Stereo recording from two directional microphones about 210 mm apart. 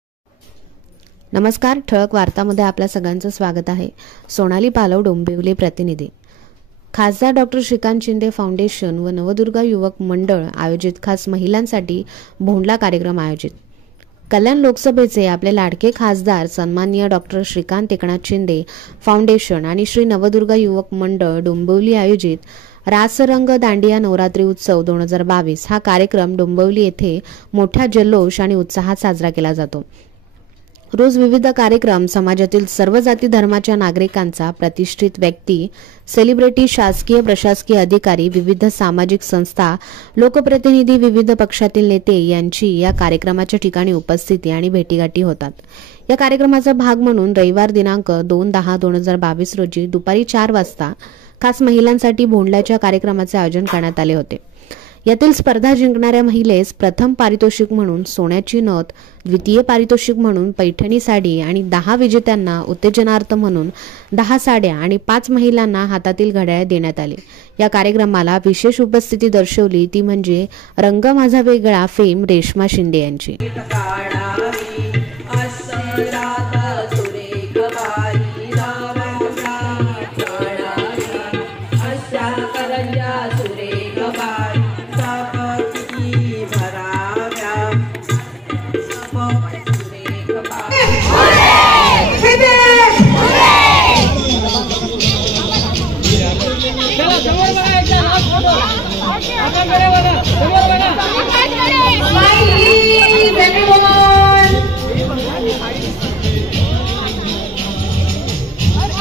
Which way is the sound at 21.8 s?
45° right (ahead or behind).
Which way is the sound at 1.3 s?
45° right (ahead or behind).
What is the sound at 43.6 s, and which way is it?
A woman's voice, 45° right (ahead or behind).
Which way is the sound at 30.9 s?
40° right (ahead or behind).